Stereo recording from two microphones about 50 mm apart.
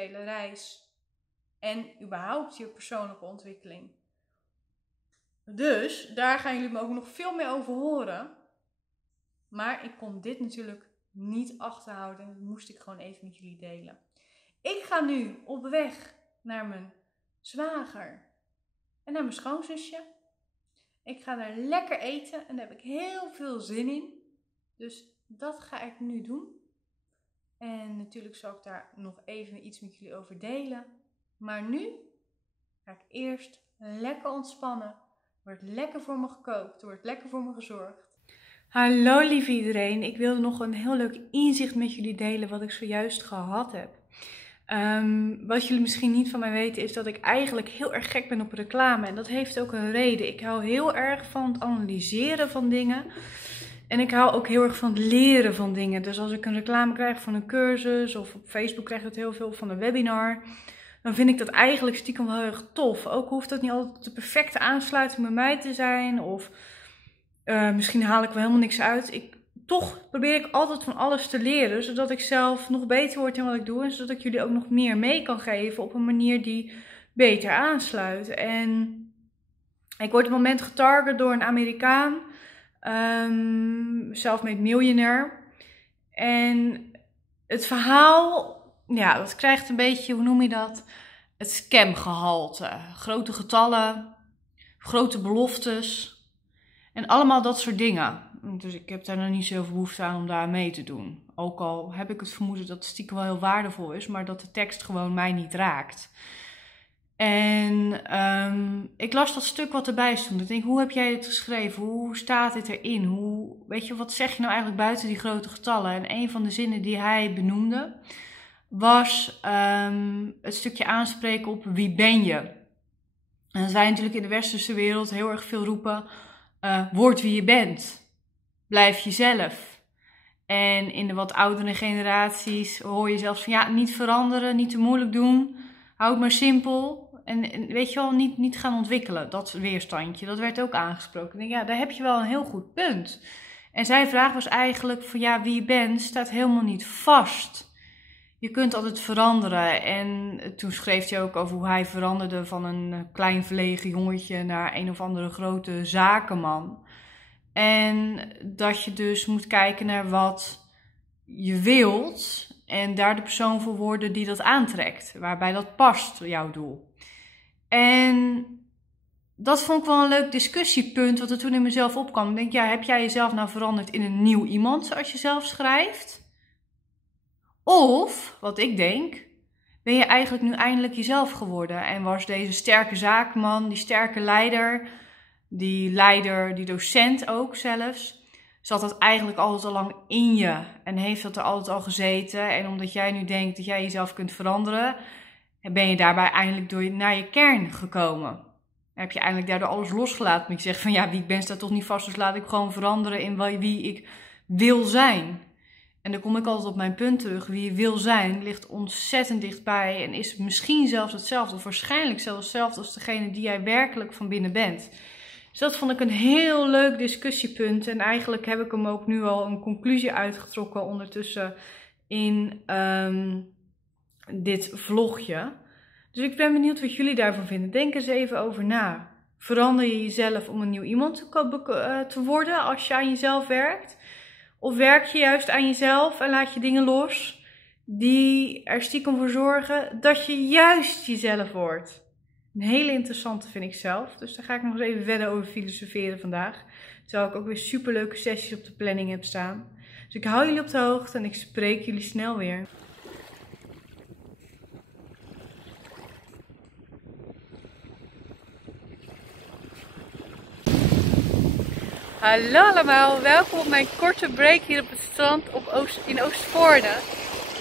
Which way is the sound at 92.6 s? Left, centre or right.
Centre.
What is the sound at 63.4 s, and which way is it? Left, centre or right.
A woman's voice, left.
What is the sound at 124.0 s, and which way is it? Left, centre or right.
A woman's voice, left.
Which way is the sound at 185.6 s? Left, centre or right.
Left.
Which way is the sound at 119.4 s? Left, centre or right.
Left.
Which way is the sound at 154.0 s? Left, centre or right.
Left.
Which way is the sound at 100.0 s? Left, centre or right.
Centre.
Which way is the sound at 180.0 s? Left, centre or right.
Left.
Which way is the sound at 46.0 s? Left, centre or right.
Left.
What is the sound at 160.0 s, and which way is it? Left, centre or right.
Speech, left.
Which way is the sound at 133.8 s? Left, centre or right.
Left.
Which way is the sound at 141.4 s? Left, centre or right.
Left.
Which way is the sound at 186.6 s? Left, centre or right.
Left.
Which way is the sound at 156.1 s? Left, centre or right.
Left.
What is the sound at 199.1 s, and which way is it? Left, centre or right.
A woman's voice, left.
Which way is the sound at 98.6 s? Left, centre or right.
Left.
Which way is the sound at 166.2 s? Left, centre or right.
Left.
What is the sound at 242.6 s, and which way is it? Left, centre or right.
Speech, left.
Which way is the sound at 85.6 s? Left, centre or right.
Left.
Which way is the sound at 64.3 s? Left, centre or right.
Left.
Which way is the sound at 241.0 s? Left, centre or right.
Left.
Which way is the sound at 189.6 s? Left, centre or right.
Left.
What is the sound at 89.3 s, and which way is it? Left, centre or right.
A woman's voice, left.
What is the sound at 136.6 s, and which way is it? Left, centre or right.
Speech, left.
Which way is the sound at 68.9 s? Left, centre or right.
Left.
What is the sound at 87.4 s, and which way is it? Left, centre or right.
A woman's voice, left.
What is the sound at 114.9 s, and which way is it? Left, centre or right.
Speech, left.